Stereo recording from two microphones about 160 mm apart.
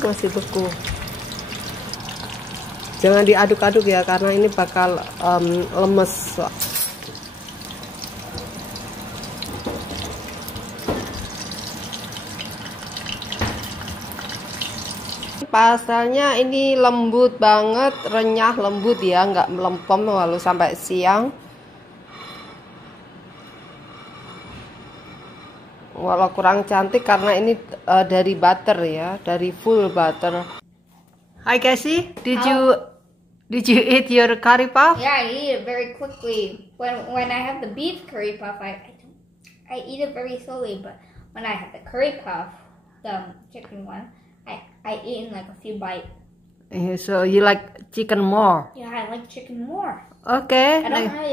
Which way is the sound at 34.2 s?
5° left (ahead or behind).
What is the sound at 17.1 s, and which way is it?
Speech, 5° left (ahead or behind).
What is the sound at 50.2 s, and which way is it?
A woman's voice, 10° left (ahead or behind).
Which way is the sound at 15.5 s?
5° left (ahead or behind).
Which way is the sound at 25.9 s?
10° left (ahead or behind).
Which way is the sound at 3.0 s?
20° left (ahead or behind).